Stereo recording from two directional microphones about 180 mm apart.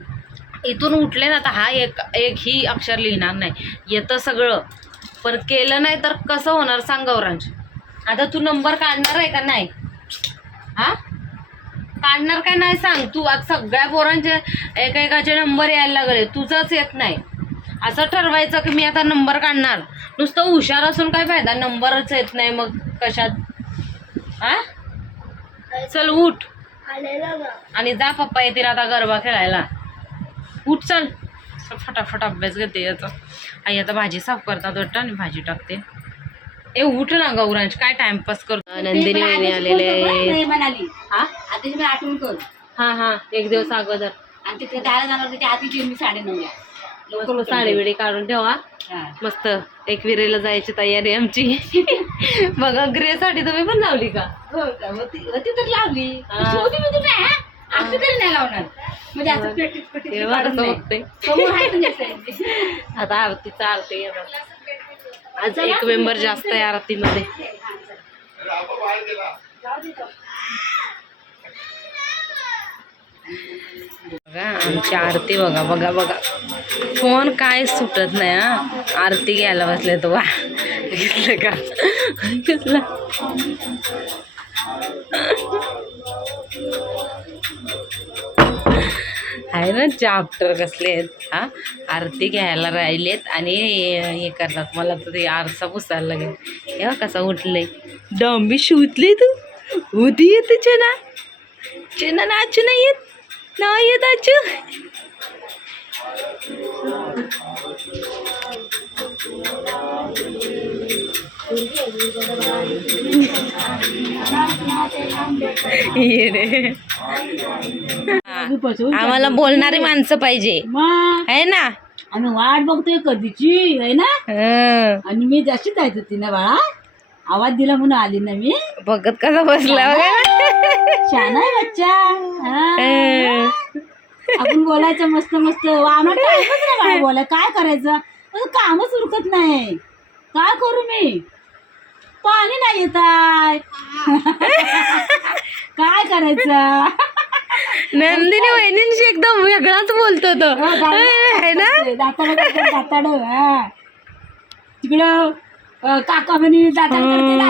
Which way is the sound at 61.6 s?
10° left (ahead or behind).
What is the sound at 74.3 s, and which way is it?
Speech, centre (ahead or behind).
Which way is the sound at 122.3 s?
20° right (ahead or behind).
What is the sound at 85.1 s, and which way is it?
Speech, centre (ahead or behind).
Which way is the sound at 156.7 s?
15° right (ahead or behind).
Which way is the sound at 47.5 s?
10° right (ahead or behind).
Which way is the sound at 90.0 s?
10° left (ahead or behind).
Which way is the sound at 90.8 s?
5° left (ahead or behind).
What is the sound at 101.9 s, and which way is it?
A woman's voice, 10° right (ahead or behind).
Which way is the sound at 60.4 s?
20° left (ahead or behind).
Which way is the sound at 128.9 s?
Centre (ahead or behind).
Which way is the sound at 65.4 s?
10° right (ahead or behind).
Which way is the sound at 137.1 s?
20° right (ahead or behind).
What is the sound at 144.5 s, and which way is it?
Speech, centre (ahead or behind).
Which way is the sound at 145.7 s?
25° right (ahead or behind).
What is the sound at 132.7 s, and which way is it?
A woman's voice, centre (ahead or behind).